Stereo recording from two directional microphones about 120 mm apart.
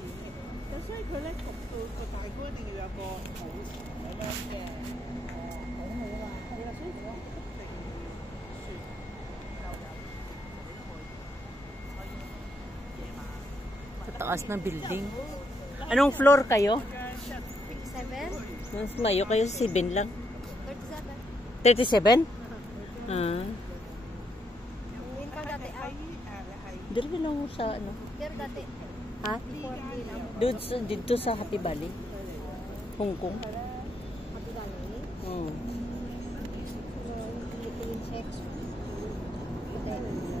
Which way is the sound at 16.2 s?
25° left (ahead or behind).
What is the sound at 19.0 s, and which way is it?
A woman's voice, 65° left (ahead or behind).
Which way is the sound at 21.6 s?
55° left (ahead or behind).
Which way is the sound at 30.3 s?
50° left (ahead or behind).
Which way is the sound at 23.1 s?
60° left (ahead or behind).